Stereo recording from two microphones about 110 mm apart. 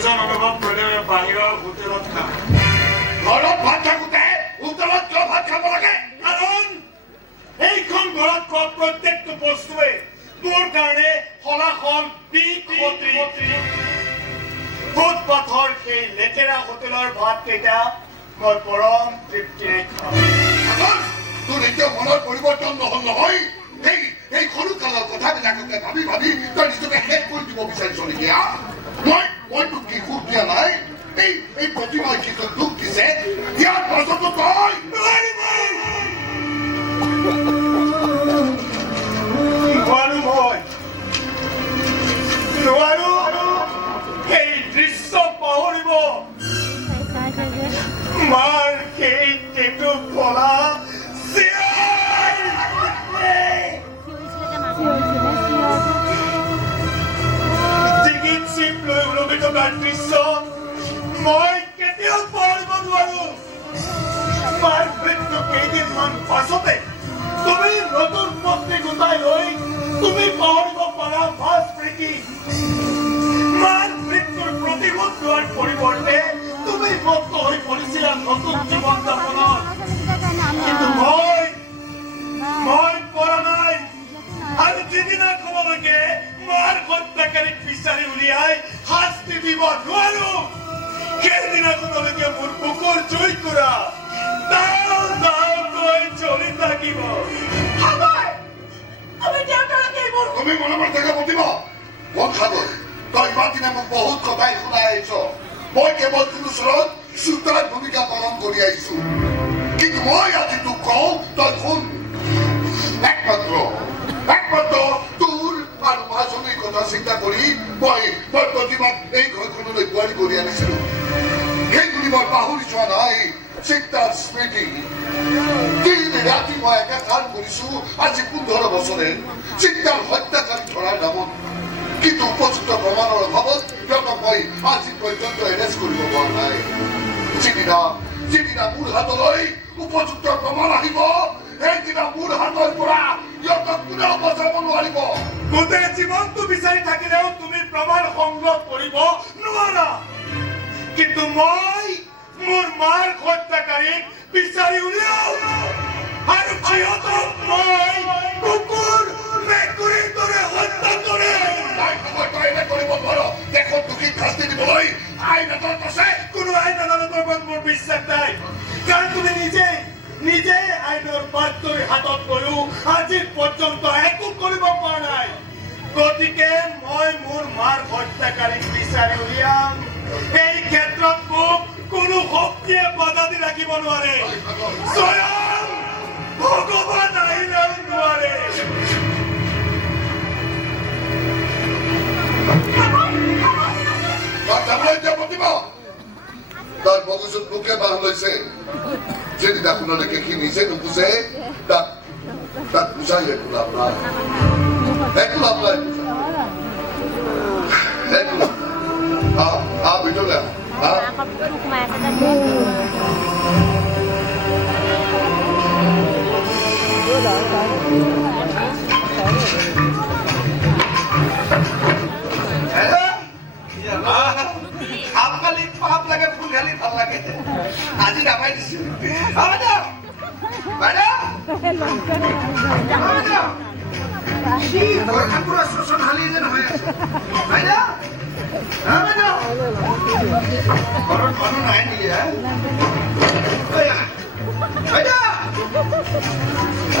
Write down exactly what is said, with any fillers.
অনুভৱ কৰিলে বাহিৰৰ হোটেলত খাম। ঘৰত ভাত থাকোঁতে হোটেলত কিয় ভাত খাব লাগে? কাৰণ এইখন ঘৰত খোৱা প্ৰত্যেকটো বস্তুৱে মোৰ কাৰণে ফলাফল ফুটপাথৰ সেই লেতেৰা হোটেলৰ ভাত কেইটা মই পৰম তৃপ্তিৰে খাওঁ। তোৰ এতিয়া মনৰ পৰিৱৰ্তন নহল নহয়? এই সৰু কালৰ কথাবিলাককে ভাবি ভাবি তই নিজকে শেষ কৰি দিব বিচাৰিছ নেকি? মই মই তোক কি সুখ দিয়া নাই? এই এই প্ৰতিমাই কি তোক দুখ দিছে? ইয়াৰ পাছতো তই নোৱাৰো মই নোৱাৰো সেই দৃশ্য পাহৰিব। মাৰ সেই টেটু ফলা ডিঙিত চিপ লৈ ওলমি থকাৰ দৃশ্য মই কেতিয়াও পাহৰিব নোৱাৰো। মাৰ মৃত্যু কেইদিনমান পাছতে তুমি নতুন পত্নী গোটাই লৈ তুমি পাহৰিব পাৰা ভাজ প্ৰীতি। মাৰ মৃত্যুৰ প্ৰতিশোধ লোৱাৰ পৰিৱৰ্তে তুমি মত্ত হৈ পৰিছিলা নতুন জীৱন যাপনত। কিন্তু মই মই পৰা নাই। আৰু যিদিনাখনলৈকে মাৰ হত্যাকাৰীক বিচাৰি উলিয়াই শাস্তি দিব নোৱাৰো সেইদিনাখনলৈকে মোৰ বুকুৰ জুই কৰা ডাল ডালকৈ জ্বলি থাকিব। তুমি মনে থেকে বুজিব বংশাগৰ তই ইমান দিনে মোক বহুত কথাই শুনাই আহিছ। মই কেৱল তোৰ ওচৰত শ্ৰোতাৰ ভূমিকা পালন কৰি আহিছো। কিন্তু মই আজি তোক কওঁ তই শুন। একমাত্ৰ একমাত্ৰ তোৰ আৰু মাজনীৰ কথা চিন্তা কৰি মই মই প্ৰতিমাক এই ঘৰখনলৈ বোৱাৰী কৰি আনিছিলো। সেইবুলি মই পাহৰি যোৱা নাই চিন্তাৰ স্মৃতি। দিন ৰাতি মই একে কাম কৰিছো আজি পোন্ধৰ বছৰে চিন্তাৰ হত্যাকাৰী ধৰাৰ নামত। কিন্তু উপযুক্ত প্ৰমাণৰ অভাৱত সিহঁতক মই আজি পৰ্যন্ত এৰেষ্ট কৰিব পৰা নাই। যিদিনা যিদিনা মোৰ হাতলৈ উপযুক্ত প্ৰমাণ আহিব সেইদিনা মোৰ হাতৰ পৰা সিহঁতক কোনেও বচাব নোৱাৰিব। গোটেই জীৱনটো বিচাৰি থাকিলেও তুমি প্ৰমাণ সংগ্ৰহ কৰিব নোৱাৰা। কিন্তু মই মোৰ মাৰ হত্যাকাৰীক বিচাৰি উলিয়াও আৰু সিহঁতক মই কুকুৰ মেকুৰীৰ দৰে হত্যা কৰিম। তই এনে কৰিব নোৱাৰ। দেশত দোষীক শাস্তি দিবলৈ আইন আদালত আছে। কোনো আইন আদালতৰ ওপৰত মোৰ বিশ্বাস নাই। কাৰণ তুমি নিজে নিজে আইনৰ বাটৰি হাতত লৈও আজি পৰ্যন্ত একো কৰিব পৰা নাই। গতিকে মই মোৰ মাৰ হত্যাকাৰীক বিচাৰি উলিয়াম। এই ক্ষেত্ৰত মোক কোনো শক্তিয়ে বাধা দি ৰাখিব নোৱাৰে। স্বয়ং ভগৱান আহিলেও নোৱাৰে। তাৰ মগজুত লোকে বাহ লৈছে। যেদিনাখনলৈকে সি নিজে নুবুজে তাক তাক বুজাই একো লাভ নাই। একো লাভ নাই একো লাভ নাই। আহ ভিতৰলে আপকালি পাপ লাগে ফুল খালি ভাল লাগে। আজি নাপাই দিছো ঘৰত মানুহ নাই নেকি?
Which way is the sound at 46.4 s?
30° left (ahead or behind).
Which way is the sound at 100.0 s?
30° left (ahead or behind).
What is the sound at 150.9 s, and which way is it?
Speech, 30° left (ahead or behind).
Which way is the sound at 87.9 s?
30° left (ahead or behind).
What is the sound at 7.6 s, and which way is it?
A man's voice, 30° left (ahead or behind).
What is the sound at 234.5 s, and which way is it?
Speech, 25° left (ahead or behind).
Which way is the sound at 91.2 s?
30° left (ahead or behind).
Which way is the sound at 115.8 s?
30° left (ahead or behind).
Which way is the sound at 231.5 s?
25° left (ahead or behind).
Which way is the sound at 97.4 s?
25° left (ahead or behind).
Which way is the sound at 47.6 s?
30° left (ahead or behind).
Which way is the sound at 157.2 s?
30° left (ahead or behind).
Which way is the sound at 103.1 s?
30° left (ahead or behind).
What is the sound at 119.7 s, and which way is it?
Music, 30° left (ahead or behind).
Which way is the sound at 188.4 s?
25° left (ahead or behind).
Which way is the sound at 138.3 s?
30° left (ahead or behind).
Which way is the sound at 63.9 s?
30° left (ahead or behind).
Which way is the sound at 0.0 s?
30° left (ahead or behind).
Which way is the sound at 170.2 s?
30° left (ahead or behind).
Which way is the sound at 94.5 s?
30° left (ahead or behind).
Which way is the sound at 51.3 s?
30° left (ahead or behind).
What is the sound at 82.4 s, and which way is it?
Music, 25° right (ahead or behind).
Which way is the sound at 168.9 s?
30° left (ahead or behind).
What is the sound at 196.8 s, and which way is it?
A man's voice, 25° left (ahead or behind).